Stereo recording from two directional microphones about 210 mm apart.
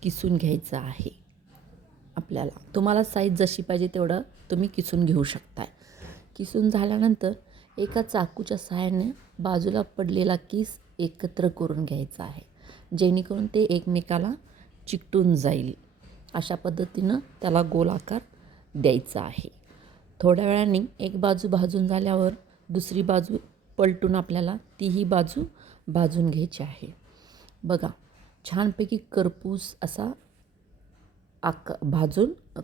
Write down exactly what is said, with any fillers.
किसून घ्यायचं आहे आपल्याला. तुम्हाला साईज जशी पाहिजे तेवढं तुम्ही किसून घेऊ शकता. किसून झाल्यानंतर एका चाकूच्या सहाय्याने बाजूला पडलेला किस एकत्र करून घ्यायचा आहे, जेणेकरून ते एकमेकाला चिकटून जाईल. अशा पद्धतीनं त्याला गोल आकार द्यायचा आहे. थोड्या वेळाने एक बाजू भाजून झाल्यावर दुसरी बाजू पलटून आपल्याला तीही बाजू भाजून घ्यायची आहे. बघा, छानपैकी करपूस असा आका भाजून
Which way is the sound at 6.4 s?
25° right (ahead or behind).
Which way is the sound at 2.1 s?
30° right (ahead or behind).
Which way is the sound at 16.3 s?
25° right (ahead or behind).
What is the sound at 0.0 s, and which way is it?
A woman's voice, 30° right (ahead or behind).